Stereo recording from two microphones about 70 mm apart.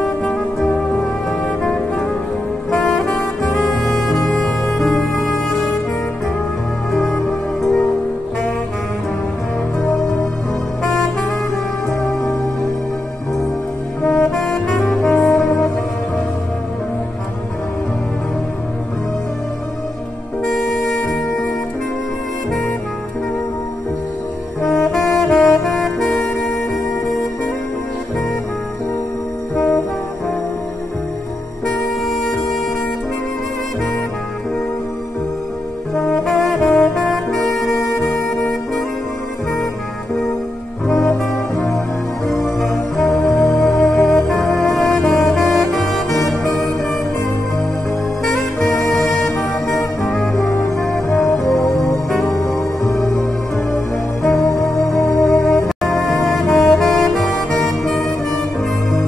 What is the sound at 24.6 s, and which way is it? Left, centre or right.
Brass instrument, centre.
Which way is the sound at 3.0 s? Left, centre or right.
Centre.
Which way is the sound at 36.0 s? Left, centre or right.
Centre.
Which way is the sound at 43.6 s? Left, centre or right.
Centre.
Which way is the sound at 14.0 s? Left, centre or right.
Centre.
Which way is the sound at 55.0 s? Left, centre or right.
Left.